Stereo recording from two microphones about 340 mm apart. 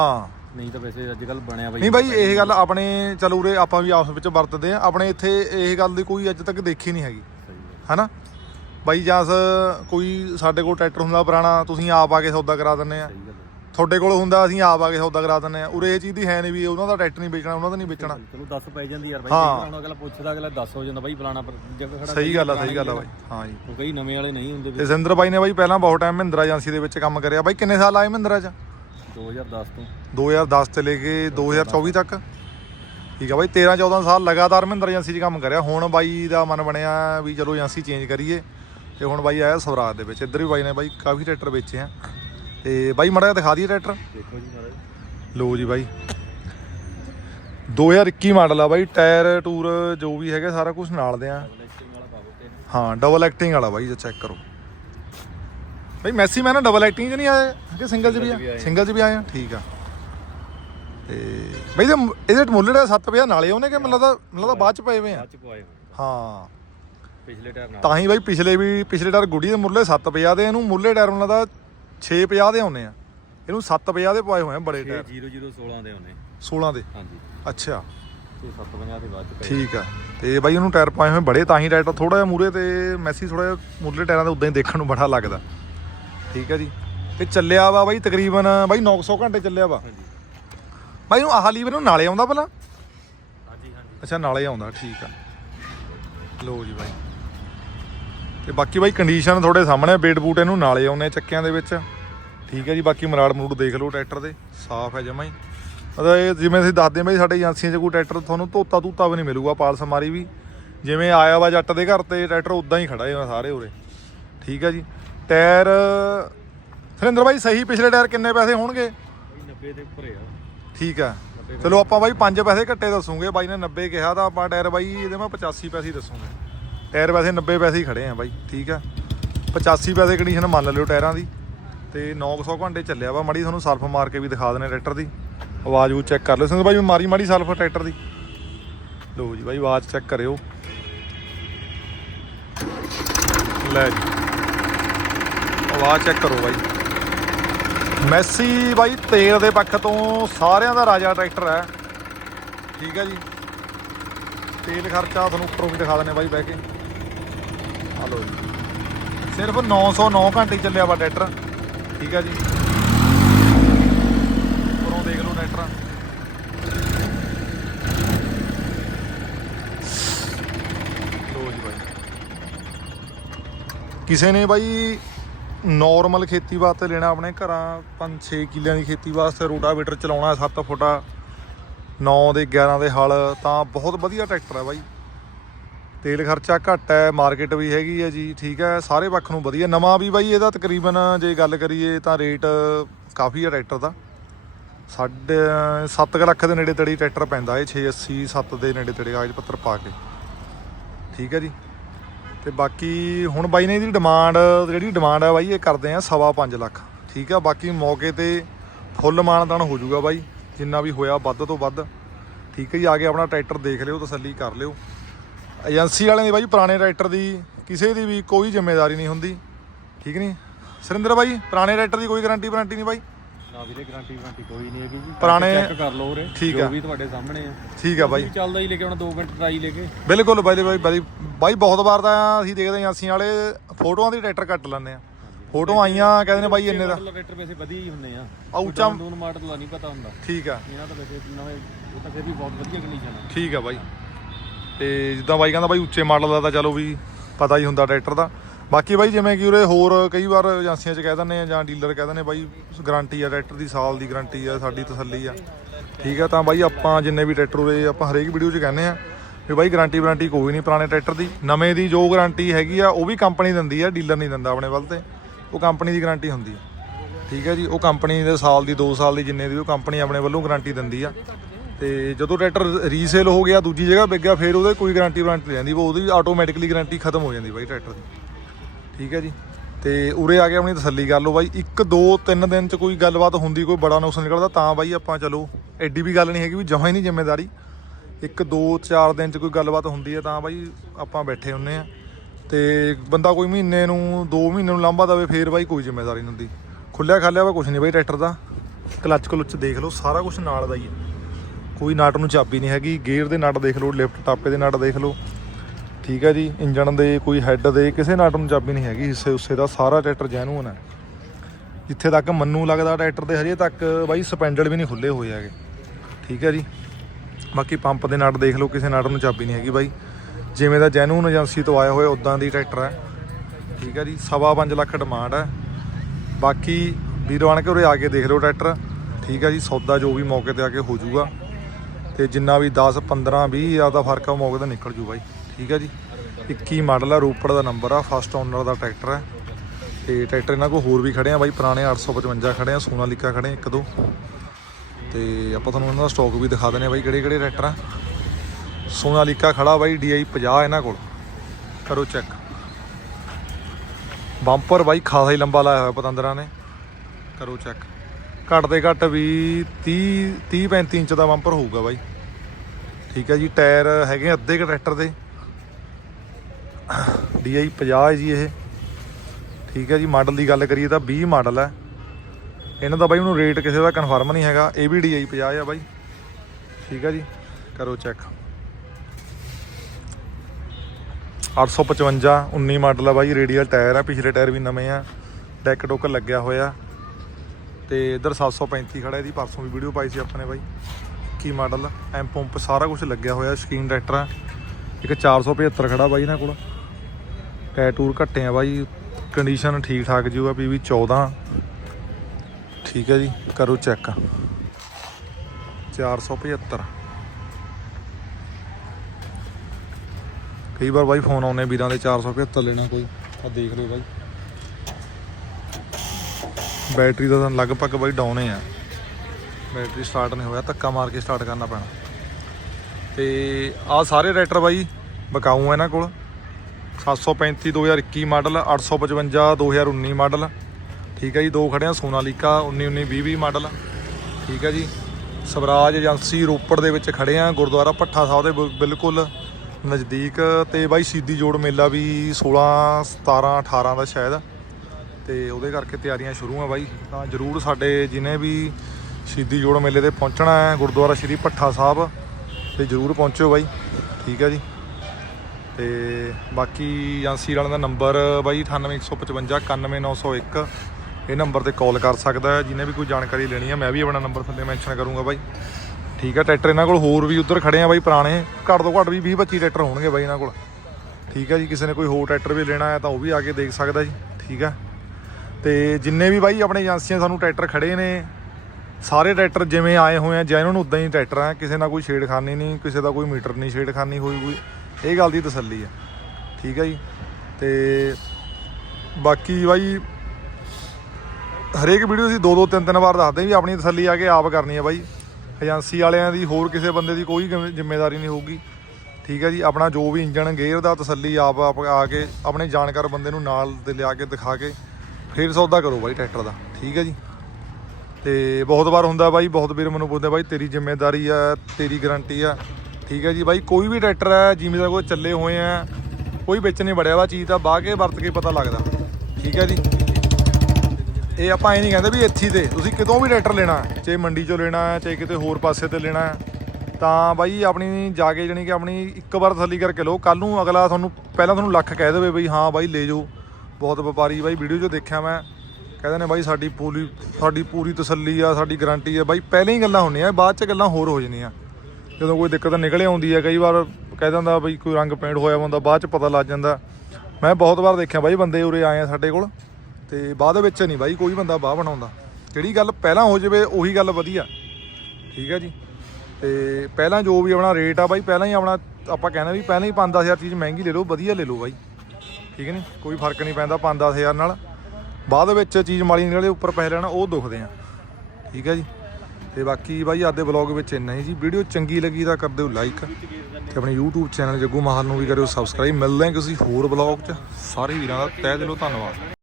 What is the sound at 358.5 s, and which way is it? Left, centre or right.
Speech, centre.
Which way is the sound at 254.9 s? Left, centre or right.
Centre.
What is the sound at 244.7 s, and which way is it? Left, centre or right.
A man's voice, centre.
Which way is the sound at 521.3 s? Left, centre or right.
Centre.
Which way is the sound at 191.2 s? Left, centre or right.
Centre.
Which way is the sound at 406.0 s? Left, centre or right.
Centre.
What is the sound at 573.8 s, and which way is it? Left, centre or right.
A man's voice, centre.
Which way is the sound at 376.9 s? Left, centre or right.
Centre.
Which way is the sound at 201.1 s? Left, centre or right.
Centre.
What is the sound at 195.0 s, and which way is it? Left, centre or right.
Speech, centre.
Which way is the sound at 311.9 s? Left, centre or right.
Centre.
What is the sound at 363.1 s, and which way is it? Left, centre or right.
Speech, centre.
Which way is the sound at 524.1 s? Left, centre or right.
Centre.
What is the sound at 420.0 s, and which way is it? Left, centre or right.
Speech, centre.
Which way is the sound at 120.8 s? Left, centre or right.
Centre.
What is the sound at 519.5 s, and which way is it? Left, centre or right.
Vehicle, left.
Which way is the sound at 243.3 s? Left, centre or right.
Centre.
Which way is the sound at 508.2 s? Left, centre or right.
Centre.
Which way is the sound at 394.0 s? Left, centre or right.
Centre.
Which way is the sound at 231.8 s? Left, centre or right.
Centre.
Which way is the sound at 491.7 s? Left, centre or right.
Centre.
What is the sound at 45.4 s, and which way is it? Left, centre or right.
Speech, centre.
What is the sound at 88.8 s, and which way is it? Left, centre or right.
A man's voice, centre.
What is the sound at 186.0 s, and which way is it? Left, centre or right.
Speech, centre.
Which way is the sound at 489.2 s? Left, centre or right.
Centre.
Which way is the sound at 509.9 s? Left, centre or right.
Centre.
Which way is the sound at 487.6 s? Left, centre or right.
Centre.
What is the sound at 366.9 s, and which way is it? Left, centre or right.
Speech, centre.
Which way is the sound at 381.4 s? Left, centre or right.
Centre.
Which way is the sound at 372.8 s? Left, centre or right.
Centre.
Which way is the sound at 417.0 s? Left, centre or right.
Centre.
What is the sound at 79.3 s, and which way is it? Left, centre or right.
A man's voice, centre.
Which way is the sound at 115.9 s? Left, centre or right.
Centre.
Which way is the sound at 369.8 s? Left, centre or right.
Centre.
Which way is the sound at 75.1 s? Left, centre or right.
Right.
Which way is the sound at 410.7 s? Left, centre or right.
Centre.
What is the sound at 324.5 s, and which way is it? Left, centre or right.
Speech, centre.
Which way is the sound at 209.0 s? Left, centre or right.
Centre.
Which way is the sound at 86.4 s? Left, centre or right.
Centre.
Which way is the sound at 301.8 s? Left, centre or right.
Centre.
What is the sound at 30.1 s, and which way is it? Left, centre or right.
A man's voice, centre.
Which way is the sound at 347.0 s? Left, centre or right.
Centre.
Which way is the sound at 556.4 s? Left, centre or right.
Centre.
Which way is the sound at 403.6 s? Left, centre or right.
Centre.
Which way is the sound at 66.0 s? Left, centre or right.
Centre.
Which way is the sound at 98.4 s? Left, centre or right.
Centre.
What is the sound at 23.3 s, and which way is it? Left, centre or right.
A man's voice, centre.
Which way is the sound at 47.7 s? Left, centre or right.
Centre.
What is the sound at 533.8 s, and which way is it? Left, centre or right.
A man's voice, centre.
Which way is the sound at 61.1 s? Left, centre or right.
Centre.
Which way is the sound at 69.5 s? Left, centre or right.
Centre.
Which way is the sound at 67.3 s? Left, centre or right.
Right.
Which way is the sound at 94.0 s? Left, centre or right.
Centre.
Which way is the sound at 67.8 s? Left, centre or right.
Centre.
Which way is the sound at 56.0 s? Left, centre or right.
Centre.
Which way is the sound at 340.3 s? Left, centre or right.
Centre.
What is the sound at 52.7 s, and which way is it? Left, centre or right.
Speech, centre.